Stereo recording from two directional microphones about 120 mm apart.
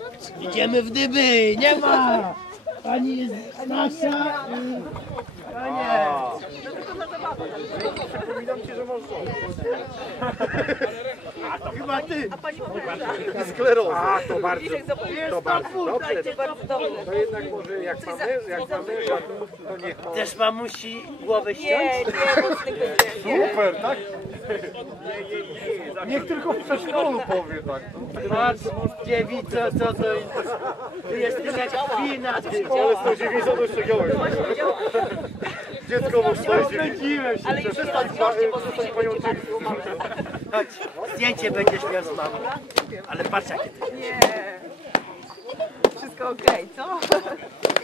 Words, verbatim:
Idziemy w dyby, nie ma! Pani jest nasza i... Koniec! Przypominam ci, że masz żonę. Chyba ty! A pani skleroza. A, to bardzo, to bardzo dobrze. To jednak może jak ma męża, to niech ma... Też mamusi głowę ściąć? Nie, nie, mocny będzie. Super, tak? Niech tylko w przedszkolu powie tak. Patrz, dziewico, co to jest? Ty jesteś jak kwina, ty. O, z tą dziewicą to jeszcze gołeś. Dziecko, bo stoi dziewicą. Ale już przestań panią dziewicą. Chodź, zdjęcie będziesz miał z mamą. Ale patrz jakie ty. Nie. Wszystko okej, co?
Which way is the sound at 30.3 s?
25° right (ahead or behind).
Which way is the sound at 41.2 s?
10° left (ahead or behind).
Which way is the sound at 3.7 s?
40° left (ahead or behind).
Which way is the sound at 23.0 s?
Centre (ahead or behind).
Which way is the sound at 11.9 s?
5° left (ahead or behind).